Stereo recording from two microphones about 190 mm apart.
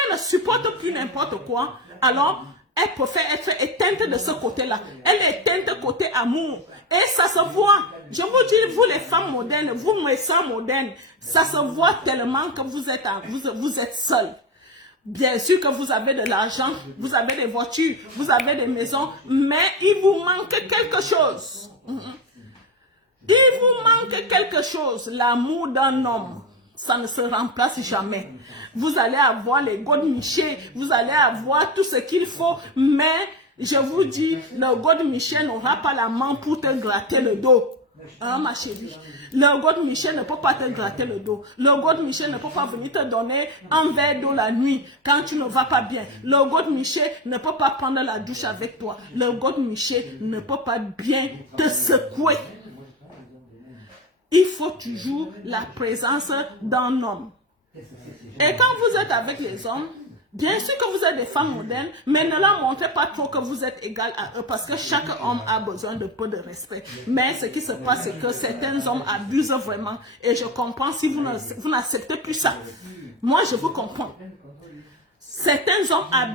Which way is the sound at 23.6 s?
25° right (ahead or behind).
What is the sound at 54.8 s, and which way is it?
A woman's voice, 20° right (ahead or behind).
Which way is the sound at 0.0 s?
20° right (ahead or behind).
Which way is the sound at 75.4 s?
20° right (ahead or behind).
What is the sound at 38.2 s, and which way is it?
A woman's voice, 20° right (ahead or behind).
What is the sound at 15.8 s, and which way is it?
A woman's voice, 25° right (ahead or behind).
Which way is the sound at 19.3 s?
20° right (ahead or behind).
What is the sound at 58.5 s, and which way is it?
A woman's voice, 20° right (ahead or behind).